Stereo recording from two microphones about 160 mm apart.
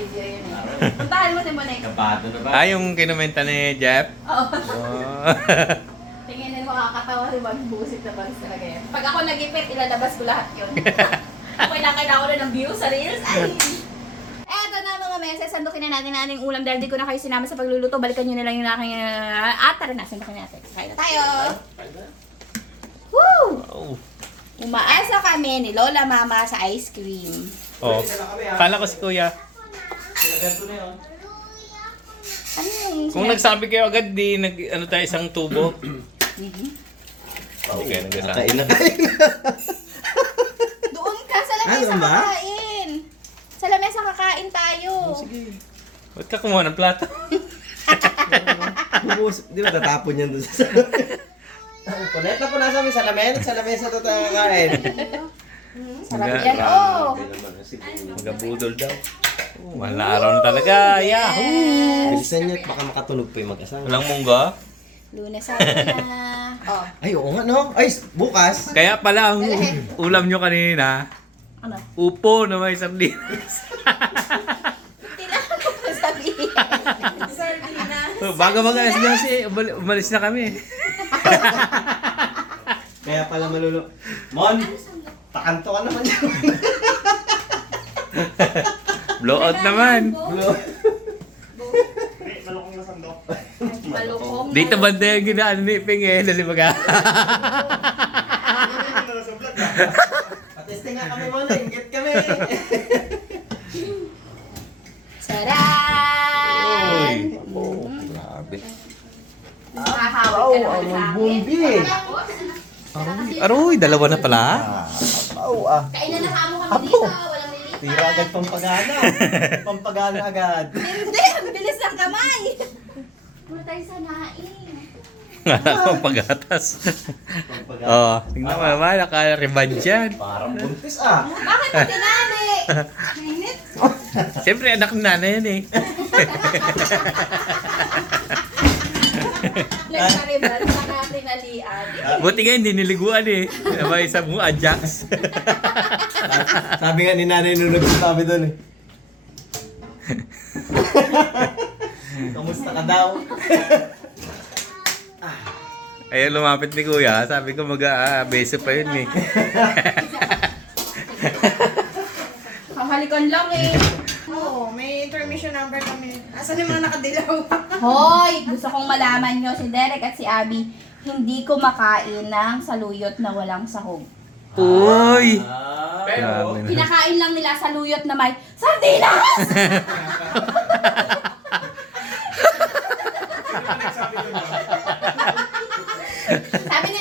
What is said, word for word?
Puntahan mo si Monek. Kabado na ba? Ah, yung kinumenta ni Jeff? Oo. Oh. Tinginin mo, kakatawa si mag-busit na bags talaga yan. Pag ako nag-ipit, ilalabas ko lahat yun. Kailangan ako na ng views sa reels. Ay! Eto na mga meses, sandukin na natin natin ulam dahil di ko na kayo sinama sa pagluluto. Balikan nyo na lang yung aking... Uh, at tara na, sandukin natin. Kain na tayo! Woo! Oh. Umaasa kami ni Lola Mama sa ice cream. Oh, kala ko si Kuya. Ano yung kung nagsabi kayo agad, di nag, ano tayo, isang tubo. Mm-hmm. Hindi kayo nagsasabi. Doon ka, sa lamesa kakain. Sa lamesa kakain tayo. Oh, sige. Ba't ka kumuha ng plato? Di ba tatapon yan doon sa kunet na po nasa amin, sa lamesa, sa lamesa ito tayo kakain. Sarap yan, oh! Magabudol daw. Oh, mahal na araw na talaga. Yahoo! Bilisan niya, baka makatunog pa yung mag-asawa. Walang mungga? Lunes ako na. Oh. Ay, oo nga, no? Ay, bukas. Kaya pala, ang ulam nyo kanina, ano? Upo na may sardinas. Kailangan ko pa sabihin. Sardinas. Bago mag-alas na kasi, umalis na kami. Kaya pala malulo. Mon, takanto ka naman yun. Blowout naman. Blowout. Malukong na sandok. Malukong. Dito banda yung ginaan ni Ping eh. Dali baga. Patesting nga kami muna. Inggit kami. Saran! Oh, grabe. Wow, ang bumbi. Aroy, aroy, dalawa na pala. Wow, ah. Kainan na kamo kami dito. Walang nilipat. Tira agad pampagana. Pampagana agad. Hindi, bilis ng kamay. Muna tayo sa nain. Pampagatas. Oh, tingnan mo naman, naka-revenge yan. Parang buntis ah. Bakit mo tinali? Minit. Siyempre, anak ng nanay yan eh. Nagkariban sa nakatinalian. Buti nga hindi niliguan eh. May isang mong Ajax. Sabi nga ni nanay nung nagsasabi doon eh. Kamusta ka daw? Ayun, lumapit ni Kuya. Sabi ko mag-beso pa yun eh. Kahalikan lang eh. Oo, may intermission number kami. Asan yung mga nakadilaw? Hoy! Gusto kong malaman nyo, si Derek at si Abby, hindi ko makain ng saluyot na walang sahog. Uy! Ah, pero, kinakain lang nila saluyot na may sardinas! Sabi nila,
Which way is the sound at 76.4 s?
5° left (ahead or behind).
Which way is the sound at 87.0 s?
70° left (ahead or behind).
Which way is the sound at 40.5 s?
45° left (ahead or behind).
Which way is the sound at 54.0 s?
60° left (ahead or behind).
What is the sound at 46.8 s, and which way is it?
Speech, 15° left (ahead or behind).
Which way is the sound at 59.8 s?
15° left (ahead or behind).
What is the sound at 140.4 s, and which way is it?
Speech, 5° left (ahead or behind).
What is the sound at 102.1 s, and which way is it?
Speech, 20° left (ahead or behind).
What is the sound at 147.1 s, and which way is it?
Speech, 90° left.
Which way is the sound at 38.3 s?
85° left.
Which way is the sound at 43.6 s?
50° left (ahead or behind).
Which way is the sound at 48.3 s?
10° left (ahead or behind).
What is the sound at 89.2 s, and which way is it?
Speech, 15° left (ahead or behind).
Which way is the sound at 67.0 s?
90° left.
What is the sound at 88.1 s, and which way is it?
Laughter, 15° left (ahead or behind).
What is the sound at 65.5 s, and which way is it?
Speech, 5° left (ahead or behind).